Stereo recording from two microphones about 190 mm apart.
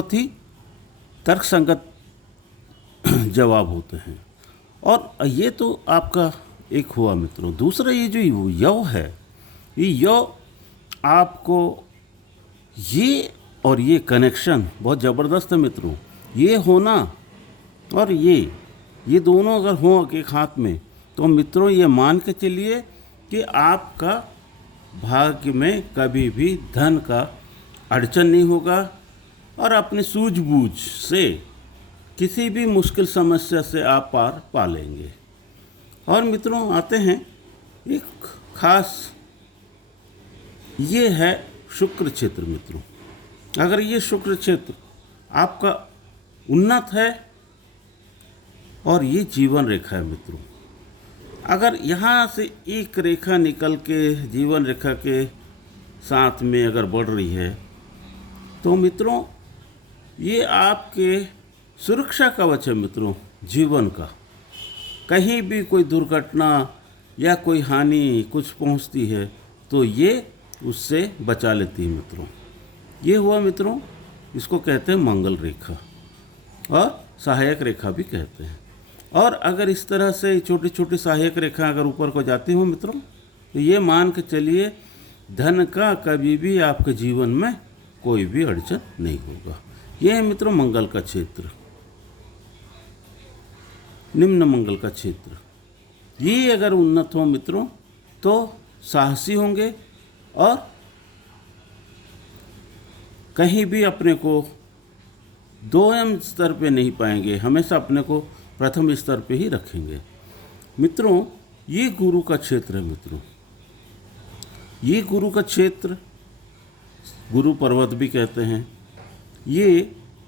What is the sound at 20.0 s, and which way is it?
Speech, 60° left (ahead or behind).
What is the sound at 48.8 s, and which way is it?
A man's voice, 65° left (ahead or behind).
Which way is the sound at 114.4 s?
65° left (ahead or behind).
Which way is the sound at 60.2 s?
65° left (ahead or behind).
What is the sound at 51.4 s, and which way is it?
A man's voice, 65° left (ahead or behind).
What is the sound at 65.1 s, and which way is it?
Speech, 65° left (ahead or behind).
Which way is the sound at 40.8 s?
65° left (ahead or behind).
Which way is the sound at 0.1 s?
65° left (ahead or behind).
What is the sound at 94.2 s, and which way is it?
A man's voice, 65° left (ahead or behind).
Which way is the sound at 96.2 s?
65° left (ahead or behind).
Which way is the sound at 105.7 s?
65° left (ahead or behind).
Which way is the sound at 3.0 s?
65° left (ahead or behind).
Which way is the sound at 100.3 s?
65° left (ahead or behind).